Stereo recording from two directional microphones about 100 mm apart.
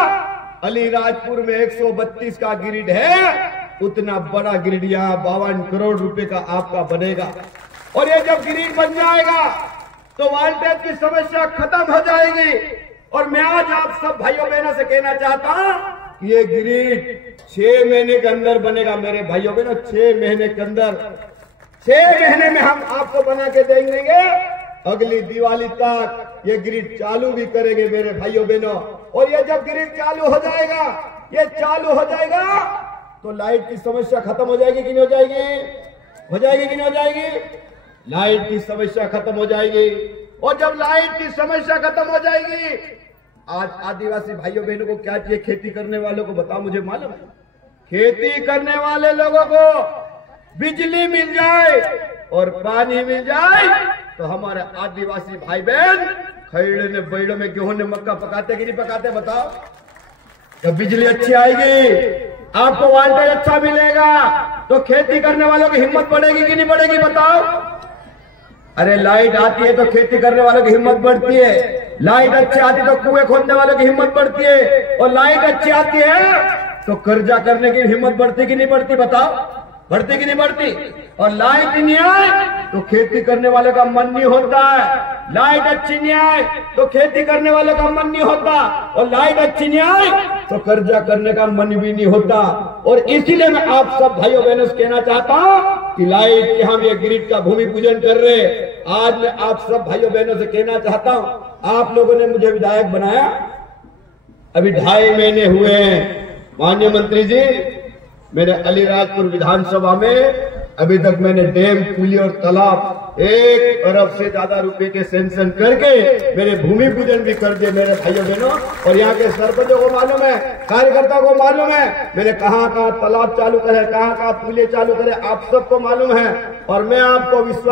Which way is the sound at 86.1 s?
55° left (ahead or behind).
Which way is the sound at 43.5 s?
50° left (ahead or behind).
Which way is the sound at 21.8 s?
35° left (ahead or behind).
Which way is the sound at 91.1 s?
50° left (ahead or behind).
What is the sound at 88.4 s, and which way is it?
A man's voice, 65° left (ahead or behind).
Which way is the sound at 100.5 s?
45° left (ahead or behind).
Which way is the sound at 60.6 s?
50° left (ahead or behind).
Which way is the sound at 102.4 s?
Centre (ahead or behind).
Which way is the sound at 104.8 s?
55° left (ahead or behind).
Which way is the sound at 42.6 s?
50° left (ahead or behind).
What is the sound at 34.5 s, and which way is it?
A man's voice, 55° left (ahead or behind).